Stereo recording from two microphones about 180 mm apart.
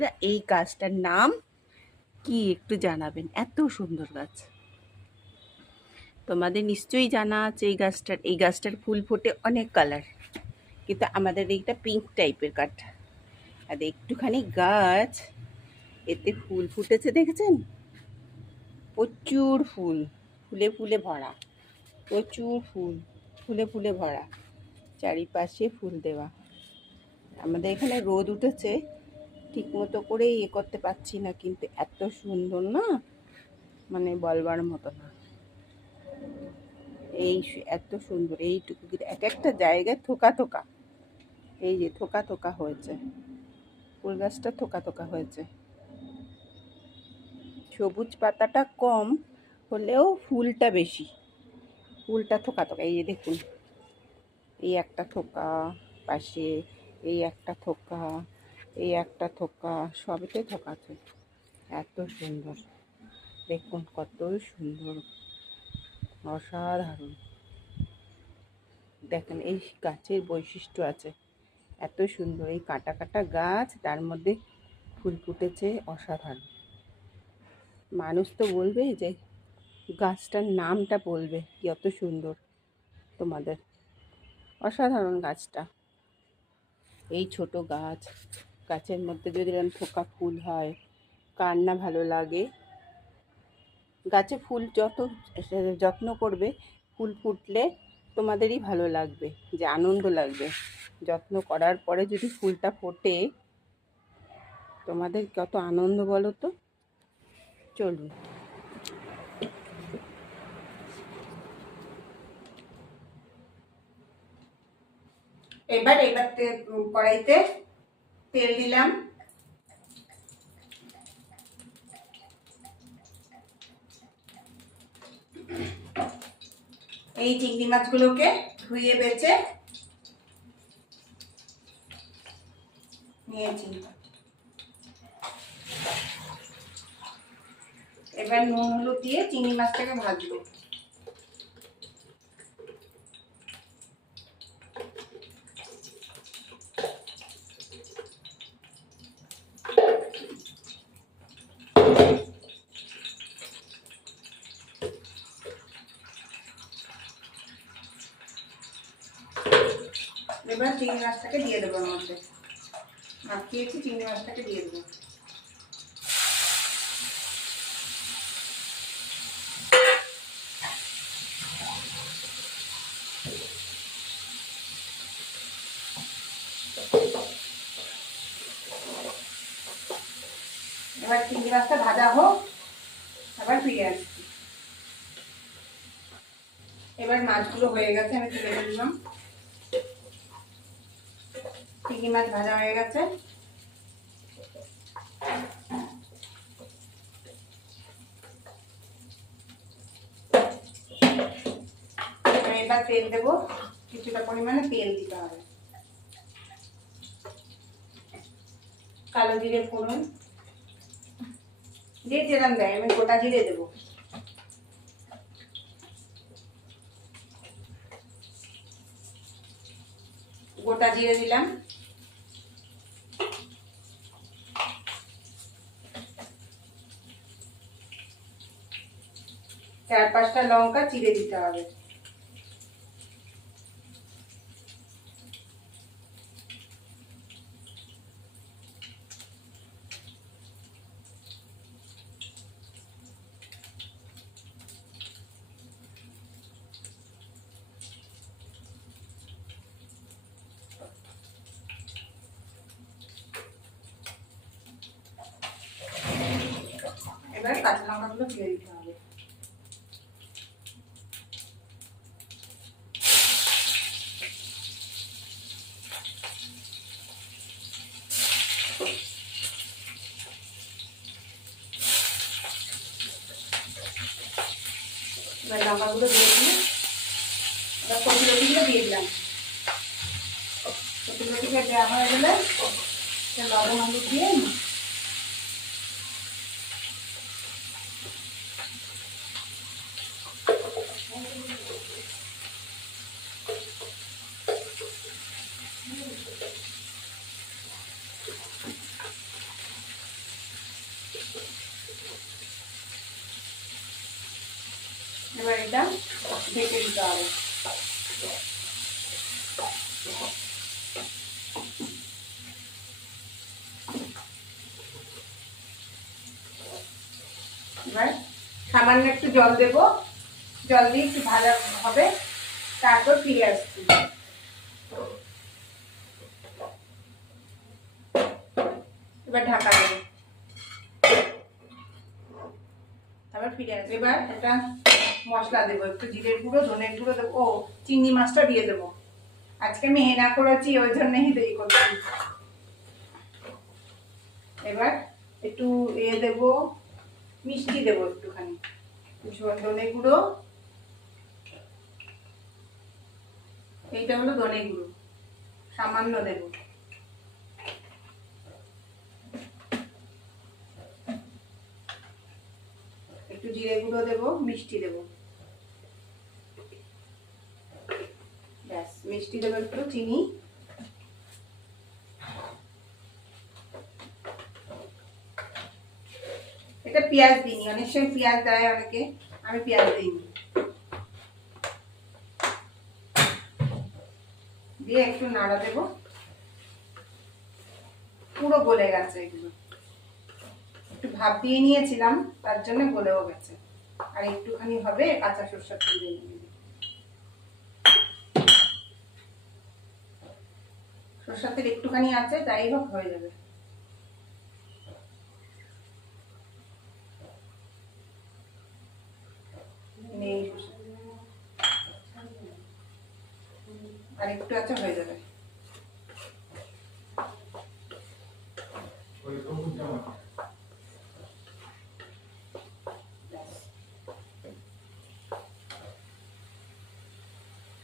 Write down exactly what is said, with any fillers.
এই গাছটার নাম কি একটু জানাবেন, এত সুন্দর গাছ। তোমাদের নিশ্চয়ই জানা আছে এই গাছটার এই গাছটার ফুল ফোটে অনেক কালার, কিন্তু আমাদের এইটা পিঙ্ক টাইপের কাঠ। আর একটুখানি গাছ, এতে ফুল ফুটেছে দেখেছেন, প্রচুর ফুল, ফুলে ফুলে ভরা, প্রচুর ফুল, ফুলে ফুলে ভরা, চারিপাশে ফুল দেওয়া। আমাদের এখানে রোদ উঠেছে, ঠিক মতো করে ইয়ে করতে পারছি না, কিন্তু এত সুন্দর না, মানে বলবার মতো না। এই এত সুন্দর, এইটুকু এক একটা জায়গায় থোকা থোকা, এই যে থোকা থোকা হয়েছে, ফুল গাছটা থোকা থোকা হয়েছে। সবুজ পাতাটা কম হলেও ফুলটা বেশি, ফুলটা থোকা থোকা। এই যে দেখুন, এই একটা থোকা, পাশে এই একটা থোকা, এই একটা থোকা, সবতে থোকা আছে। এত সুন্দর, দেখুন কত সুন্দর, অসাধারণ। দেখেন এই গাছের বৈশিষ্ট্য আছে, এত সুন্দর। এই কাটা কাটা গাছ, তার মধ্যে ফুল ফুটেছে, অসাধারণ। মানুষ তো বলবে যে গাছটার নামটা বলবে কি অত সুন্দর তোমাদের, অসাধারণ গাছটা। এই ছোট গাছ, গাছের মধ্যে যদি এরকম থোকা ফুল হয়, কার না ভালো লাগে। গাছে ফুল যত যত্ন করবে, ফুল ফুটলে তোমাদেরই ভালো লাগবে, যে আনন্দ লাগবে। যত্ন করার পরে যদি ফুলটা ফোটে, তোমাদের কত আনন্দ বলো তো। চলুন, এবার এবার কড়াইতে তেল দিলাম, এই চিংড়ি মাছগুলোকে ধুয়ে বেছে নিয়েছি। এবার নুন হলুদ দিয়ে চিংড়ি মাছটাকে ভাজবো। এবার চিংড়ি মাছটাকে দিয়ে দেবো, ওর মধ্যে মাখিয়েছি, চিংড়ি মাছটাকে দিয়ে দেবো। এবার চিংড়ি মাছটা ভাজা হোক, আবার ফিরে আসছি। এবার মাছগুলো হয়ে গেছে, আমি তুলে দিলাম। চিংড়ি মাছ ভাজা হয়ে গেছে। এবার তেল দেবো, কিছুটা পরিমাণে তেল দিতে হবে। কালো জিরে ফোড়ন, যে যেরকম দেয়, আমি গোটা জিরে দেবো। গোটা জিরে দিলাম, চার পাঁচটা লঙ্কা চিড়ে দিতে হবে, এবার কাঁচা লঙ্কাগুলো ফেলে দিতে হবে। এবার লঙ্কাগুলো দিয়ে দিয়ে এবার কচি লতিগুলো দিয়ে দিলাম। কচি লতিটা দেওয়া হয়ে গেলে লবণ হলুদ দিয়ে এবার এটা ঢেকে দিতে হবে। এবার সামান্য একটু জল দেব, জল দিয়ে একটু ভাজা হবে, তারপর ফিরে আসছি। এবার ঢাকা দেব, তারপর ফিরে আসছি। এবার এটা মশলা দেবো, একটু জিরের গুঁড়ো, ধনের গুঁড়ো দেবো, ও চিংড়ি মাছটা দিয়ে দেবো। আজকে আমি হেনা করেছি, ওই জন্যই দেরি করছি। এবার একটু এ দেবো, মিষ্টি দেবো একটুখানি, ধনের গুঁড়ো, এইটা হলো ধনের গুঁড়ো, সামান্য দেবো। একটু জিরে গুঁড়ো দেবো, মিষ্টি দেবো, ব্যাস মিষ্টি দেবো, একটু চিনি, এটা পেঁয়াজ দিইনি, অনেক সময় পেঁয়াজ দেয় অনেকে, আমি পেঁয়াজ দিইনি। দিয়ে একটু নাড়া দেবো, পুরো গলে গেছে এগুলো, একটু ভাপ দিয়ে নিয়েছিলাম তার জন্য গলেও গেছে, আর একটুখানি হবে কাঁচা সরষের তেল দিয়ে নিয়ে দিই। সরষের তেল একটুখানি আছে, যাই হোক হয়ে যাবে। আর একটু আছে, হয়ে যাবে।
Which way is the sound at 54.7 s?
15° left (ahead or behind).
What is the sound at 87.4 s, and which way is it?
Speech, 20° left (ahead or behind).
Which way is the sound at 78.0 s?
15° left (ahead or behind).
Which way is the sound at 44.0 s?
20° left (ahead or behind).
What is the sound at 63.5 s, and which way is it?
Speech, 20° left (ahead or behind).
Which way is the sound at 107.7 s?
10° left (ahead or behind).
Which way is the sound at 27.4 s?
25° left (ahead or behind).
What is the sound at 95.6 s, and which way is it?
A woman's voice, 10° left (ahead or behind).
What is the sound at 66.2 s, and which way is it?
Speech, 20° left (ahead or behind).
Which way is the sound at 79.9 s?
15° left (ahead or behind).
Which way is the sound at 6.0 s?
5° left (ahead or behind).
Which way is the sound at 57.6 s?
10° left (ahead or behind).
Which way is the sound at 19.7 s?
25° left (ahead or behind).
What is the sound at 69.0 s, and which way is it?
Speech, 15° left (ahead or behind).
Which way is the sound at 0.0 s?
15° left (ahead or behind).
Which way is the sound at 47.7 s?
15° left (ahead or behind).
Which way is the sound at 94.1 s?
30° left (ahead or behind).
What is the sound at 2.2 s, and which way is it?
A woman's voice, centre (ahead or behind).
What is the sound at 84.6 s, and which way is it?
A woman's voice, 10° left (ahead or behind).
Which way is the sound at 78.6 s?
25° left (ahead or behind).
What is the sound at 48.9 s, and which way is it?
Speech, 25° left (ahead or behind).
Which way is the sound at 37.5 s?
15° left (ahead or behind).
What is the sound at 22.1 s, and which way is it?
Speech, 40° left (ahead or behind).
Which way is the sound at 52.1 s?
10° left (ahead or behind).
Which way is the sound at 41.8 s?
20° left (ahead or behind).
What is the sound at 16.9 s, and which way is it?
A woman's voice, 10° left (ahead or behind).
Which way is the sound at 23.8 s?
35° left (ahead or behind).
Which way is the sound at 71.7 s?
20° left (ahead or behind).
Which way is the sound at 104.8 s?
20° left (ahead or behind).